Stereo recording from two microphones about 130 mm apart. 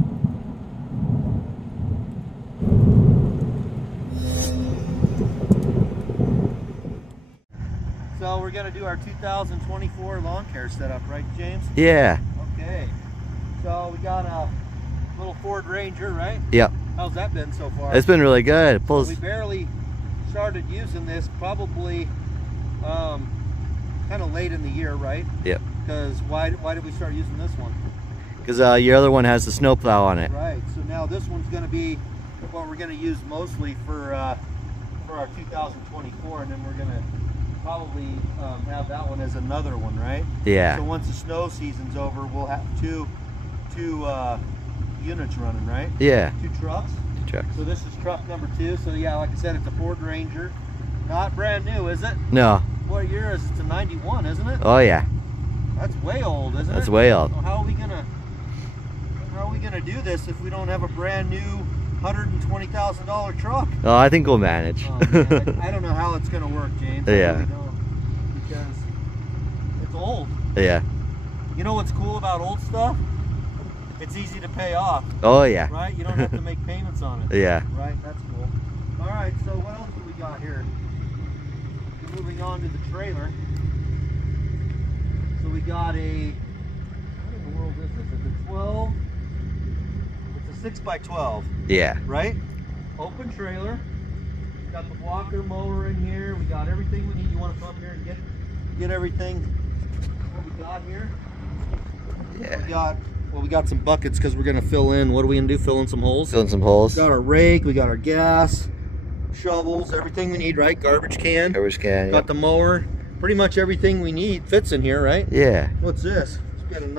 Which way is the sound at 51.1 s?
15° right (ahead or behind).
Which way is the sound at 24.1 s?
10° right (ahead or behind).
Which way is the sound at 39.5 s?
10° right (ahead or behind).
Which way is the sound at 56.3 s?
20° right (ahead or behind).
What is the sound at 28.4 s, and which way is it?
Speech, 20° right (ahead or behind).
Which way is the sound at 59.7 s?
10° right (ahead or behind).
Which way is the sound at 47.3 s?
15° right (ahead or behind).